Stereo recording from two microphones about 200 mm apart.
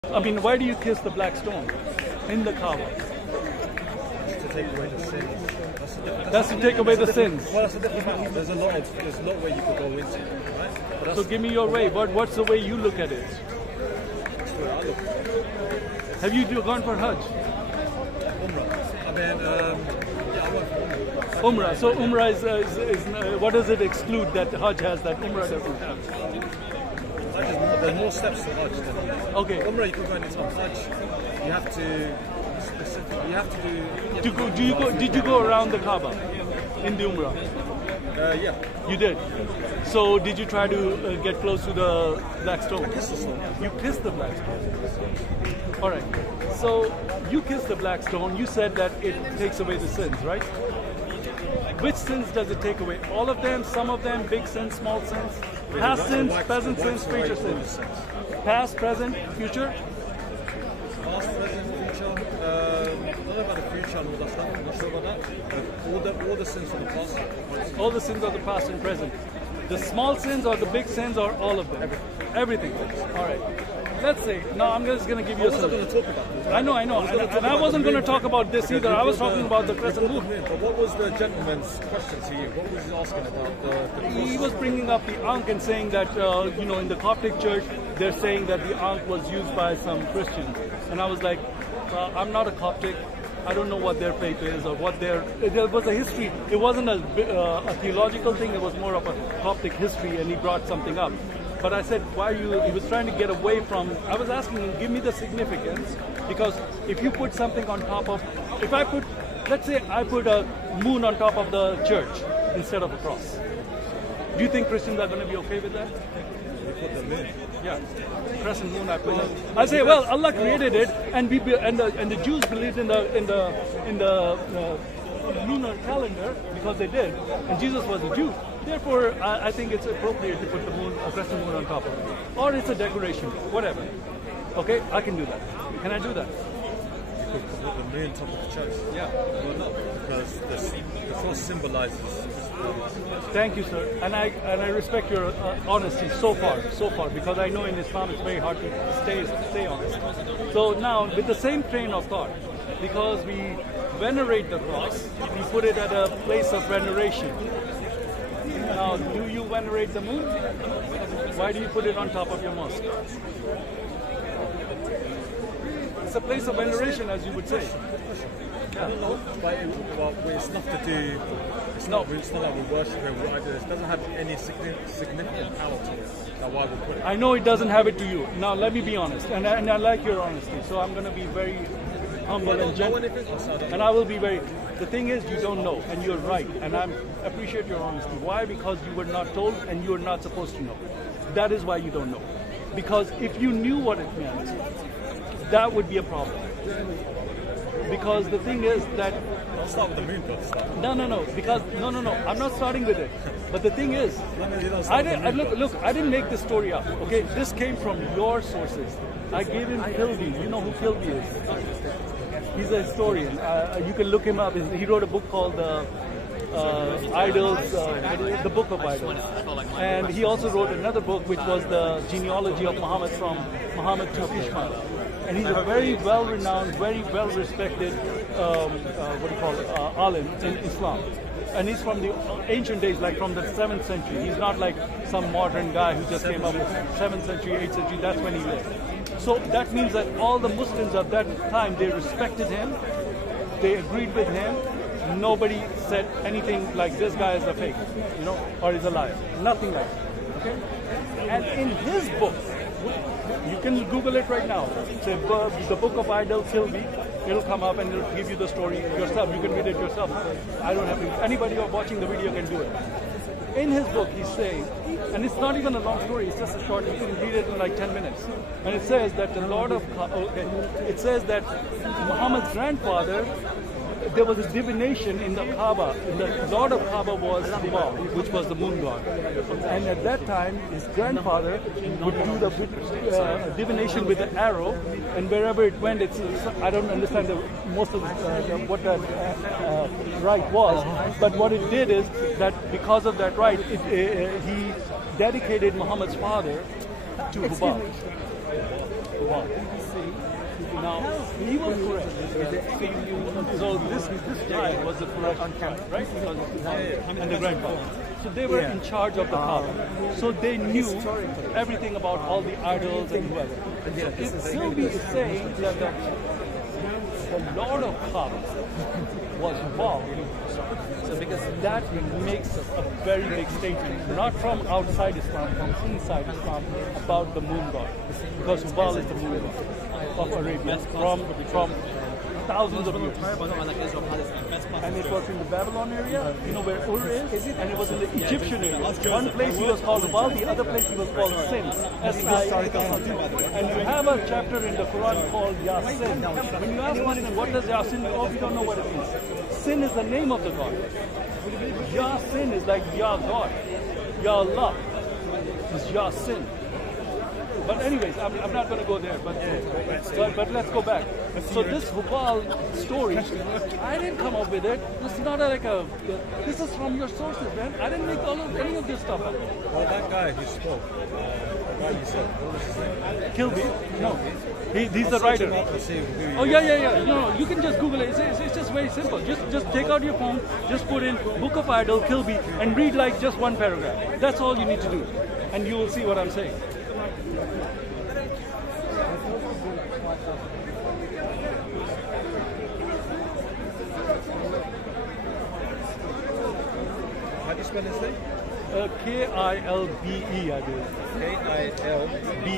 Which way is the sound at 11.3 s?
Centre (ahead or behind).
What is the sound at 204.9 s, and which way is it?
Speech, centre (ahead or behind).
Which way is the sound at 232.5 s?
5° left (ahead or behind).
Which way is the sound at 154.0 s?
Centre (ahead or behind).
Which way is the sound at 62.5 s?
55° right (ahead or behind).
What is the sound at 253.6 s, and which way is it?
Speech, 10° left (ahead or behind).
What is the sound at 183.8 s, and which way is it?
A man's voice, centre (ahead or behind).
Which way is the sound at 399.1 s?
5° left (ahead or behind).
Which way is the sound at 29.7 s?
55° right (ahead or behind).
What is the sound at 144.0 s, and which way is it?
A man's voice, 10° left (ahead or behind).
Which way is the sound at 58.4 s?
5° left (ahead or behind).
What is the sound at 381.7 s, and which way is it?
Speech, centre (ahead or behind).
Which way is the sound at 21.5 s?
Centre (ahead or behind).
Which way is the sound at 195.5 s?
5° left (ahead or behind).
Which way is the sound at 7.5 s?
55° right (ahead or behind).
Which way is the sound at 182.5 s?
55° right (ahead or behind).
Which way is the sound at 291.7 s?
5° left (ahead or behind).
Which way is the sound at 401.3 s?
50° right (ahead or behind).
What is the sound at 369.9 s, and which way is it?
Speech, 55° right (ahead or behind).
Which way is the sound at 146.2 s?
5° left (ahead or behind).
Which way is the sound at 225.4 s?
20° left (ahead or behind).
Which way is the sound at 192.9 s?
5° left (ahead or behind).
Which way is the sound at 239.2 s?
Centre (ahead or behind).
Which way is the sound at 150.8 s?
Centre (ahead or behind).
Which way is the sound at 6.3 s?
5° right (ahead or behind).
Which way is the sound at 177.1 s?
5° left (ahead or behind).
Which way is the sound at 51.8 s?
Centre (ahead or behind).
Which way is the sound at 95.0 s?
10° left (ahead or behind).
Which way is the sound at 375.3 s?
5° left (ahead or behind).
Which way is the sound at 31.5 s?
55° right (ahead or behind).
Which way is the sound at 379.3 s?
Centre (ahead or behind).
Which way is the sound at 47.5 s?
5° left (ahead or behind).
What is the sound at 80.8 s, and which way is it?
Speech, 55° right (ahead or behind).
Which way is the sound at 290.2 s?
20° right (ahead or behind).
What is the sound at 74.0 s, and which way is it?
Speech, 5° right (ahead or behind).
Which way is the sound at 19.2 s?
55° right (ahead or behind).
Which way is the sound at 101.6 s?
5° left (ahead or behind).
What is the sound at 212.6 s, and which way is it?
A man's voice, 10° right (ahead or behind).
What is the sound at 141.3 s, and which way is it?
Speech, 55° right (ahead or behind).